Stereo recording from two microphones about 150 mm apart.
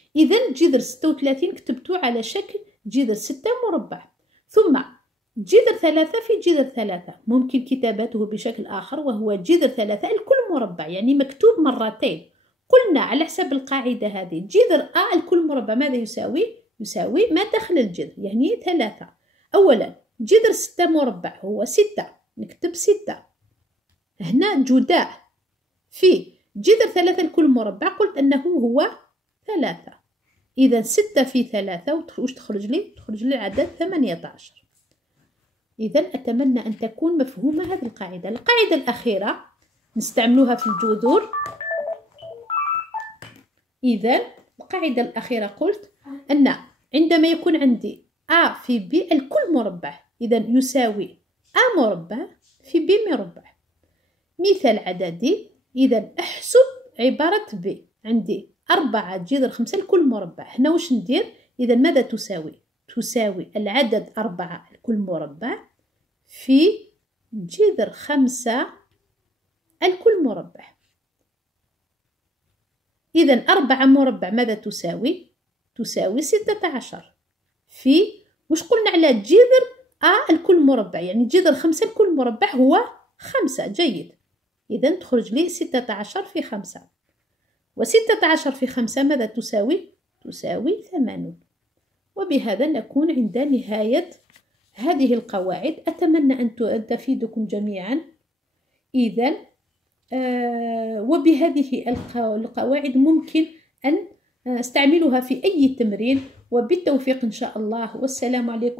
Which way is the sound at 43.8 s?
40° right (ahead or behind).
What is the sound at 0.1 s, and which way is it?
A woman's voice, 45° right (ahead or behind).